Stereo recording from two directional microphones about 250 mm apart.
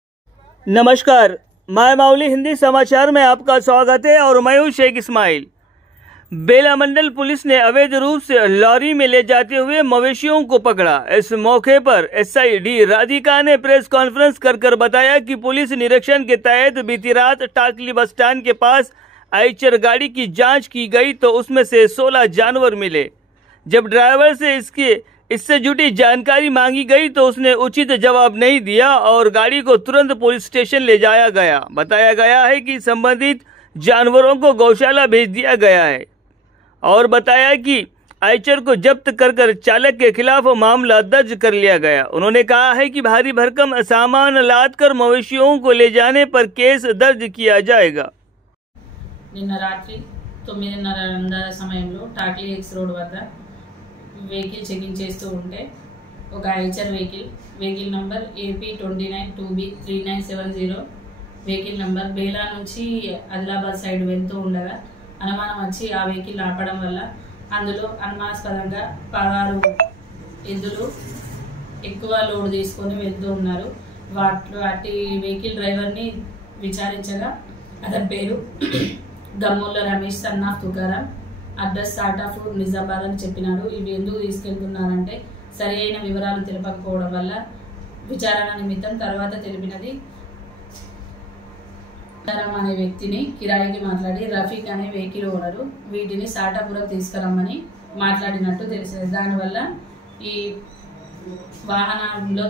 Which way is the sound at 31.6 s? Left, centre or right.
Right.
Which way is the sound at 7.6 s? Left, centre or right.
Right.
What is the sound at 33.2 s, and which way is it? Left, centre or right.
A man's voice, centre.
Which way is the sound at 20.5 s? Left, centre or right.
Centre.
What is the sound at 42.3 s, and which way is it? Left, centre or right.
Speech, centre.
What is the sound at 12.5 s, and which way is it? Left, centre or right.
Speech, centre.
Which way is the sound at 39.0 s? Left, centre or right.
Centre.